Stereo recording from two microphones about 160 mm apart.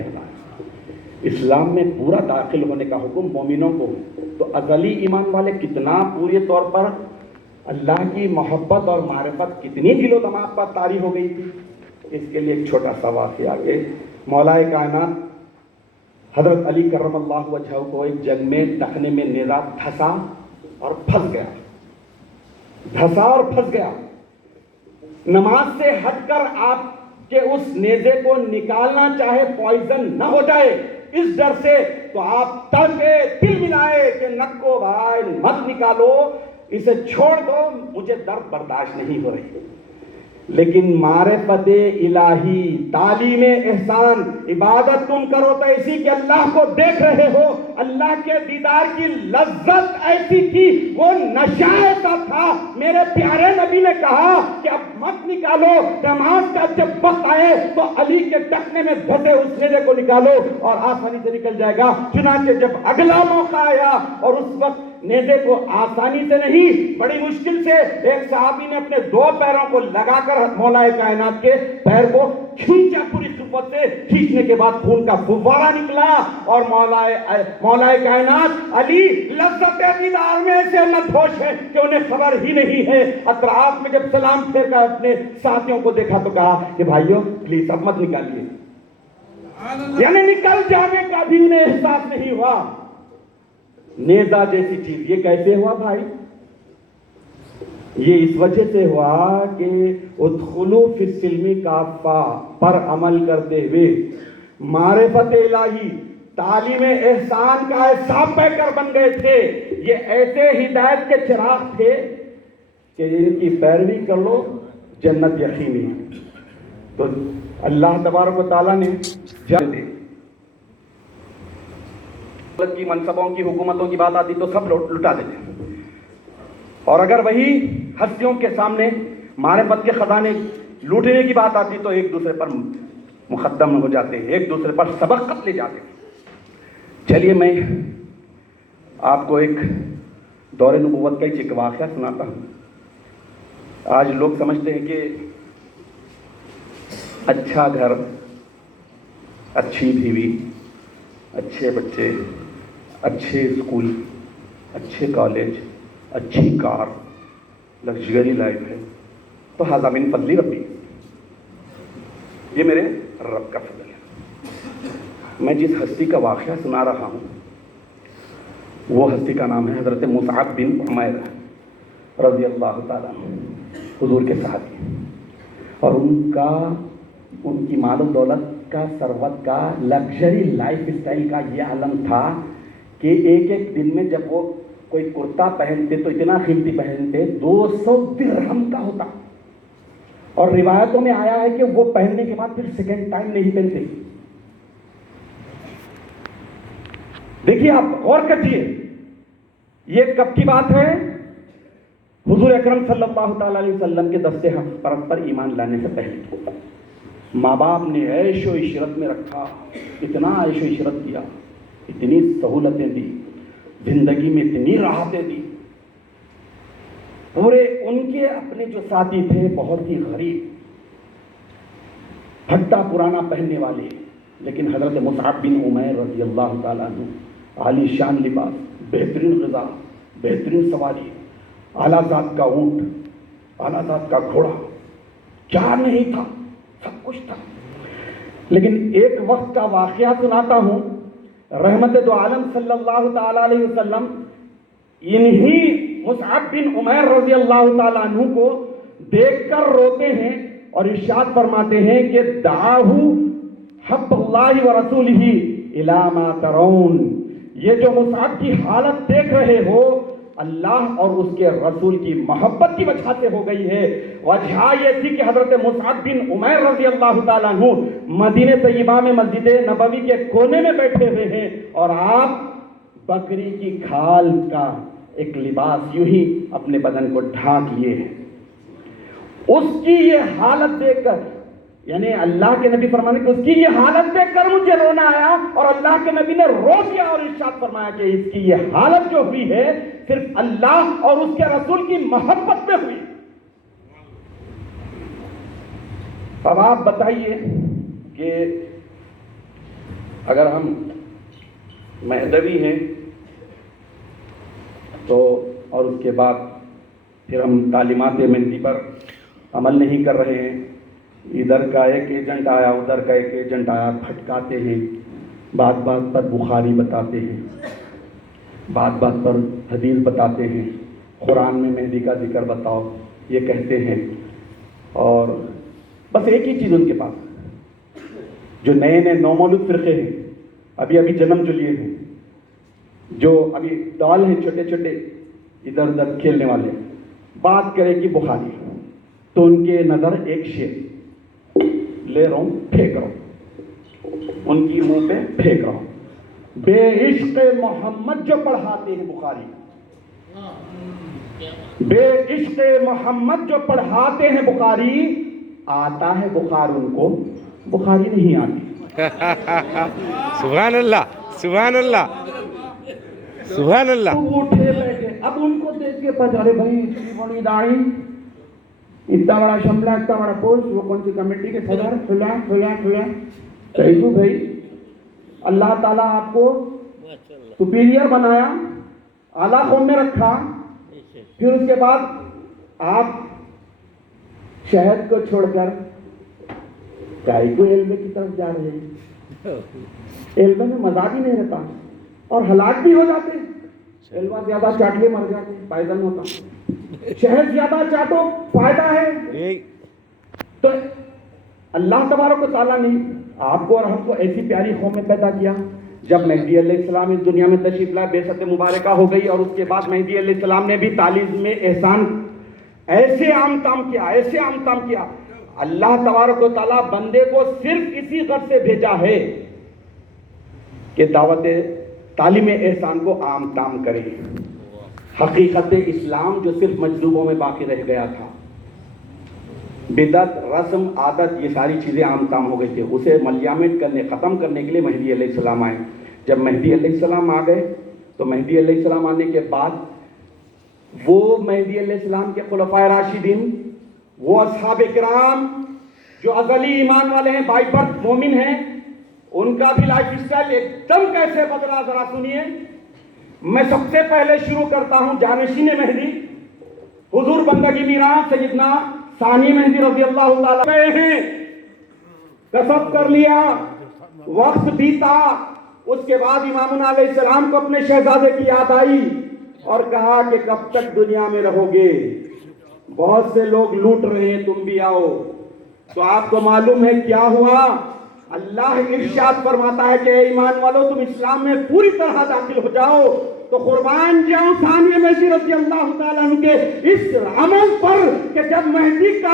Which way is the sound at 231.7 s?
45° right (ahead or behind).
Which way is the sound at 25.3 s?
45° right (ahead or behind).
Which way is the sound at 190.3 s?
45° right (ahead or behind).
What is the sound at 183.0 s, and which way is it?
A man's voice, 45° right (ahead or behind).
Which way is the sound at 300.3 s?
45° right (ahead or behind).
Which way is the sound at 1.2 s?
50° right (ahead or behind).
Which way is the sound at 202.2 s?
50° right (ahead or behind).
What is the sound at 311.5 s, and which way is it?
A man's voice, 45° right (ahead or behind).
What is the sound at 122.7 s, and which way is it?
A man's voice, 45° right (ahead or behind).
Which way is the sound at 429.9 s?
45° right (ahead or behind).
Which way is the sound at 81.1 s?
45° right (ahead or behind).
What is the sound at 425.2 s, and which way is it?
A man's voice, 50° right (ahead or behind).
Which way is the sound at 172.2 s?
45° right (ahead or behind).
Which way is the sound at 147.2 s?
40° right (ahead or behind).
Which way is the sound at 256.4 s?
45° right (ahead or behind).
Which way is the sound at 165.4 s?
40° right (ahead or behind).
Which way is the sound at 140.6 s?
40° right (ahead or behind).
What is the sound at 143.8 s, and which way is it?
A man's voice, 45° right (ahead or behind).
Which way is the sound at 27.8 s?
45° right (ahead or behind).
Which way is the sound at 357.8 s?
45° right (ahead or behind).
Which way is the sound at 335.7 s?
45° right (ahead or behind).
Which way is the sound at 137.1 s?
45° right (ahead or behind).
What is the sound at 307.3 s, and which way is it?
A man's voice, 45° right (ahead or behind).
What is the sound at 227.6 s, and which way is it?
A man's voice, 45° right (ahead or behind).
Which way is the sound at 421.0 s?
45° right (ahead or behind).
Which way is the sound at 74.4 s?
40° right (ahead or behind).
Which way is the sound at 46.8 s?
45° right (ahead or behind).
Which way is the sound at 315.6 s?
45° right (ahead or behind).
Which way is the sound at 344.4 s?
40° right (ahead or behind).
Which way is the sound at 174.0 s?
45° right (ahead or behind).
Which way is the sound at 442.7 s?
50° right (ahead or behind).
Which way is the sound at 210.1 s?
45° right (ahead or behind).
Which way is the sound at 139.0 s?
45° right (ahead or behind).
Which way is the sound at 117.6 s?
50° right (ahead or behind).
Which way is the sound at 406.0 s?
40° right (ahead or behind).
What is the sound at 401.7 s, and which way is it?
A man's voice, 45° right (ahead or behind).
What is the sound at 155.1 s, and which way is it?
A man's voice, 35° right (ahead or behind).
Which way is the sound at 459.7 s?
45° right (ahead or behind).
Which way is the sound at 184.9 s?
45° right (ahead or behind).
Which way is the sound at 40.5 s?
45° right (ahead or behind).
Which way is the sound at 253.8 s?
45° right (ahead or behind).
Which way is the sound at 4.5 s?
45° right (ahead or behind).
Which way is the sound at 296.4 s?
45° right (ahead or behind).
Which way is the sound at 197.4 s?
45° right (ahead or behind).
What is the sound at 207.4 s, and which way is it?
A man's voice, 50° right (ahead or behind).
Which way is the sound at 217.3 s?
45° right (ahead or behind).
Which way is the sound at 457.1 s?
45° right (ahead or behind).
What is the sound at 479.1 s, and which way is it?
A man's voice, 45° right (ahead or behind).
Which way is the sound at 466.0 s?
45° right (ahead or behind).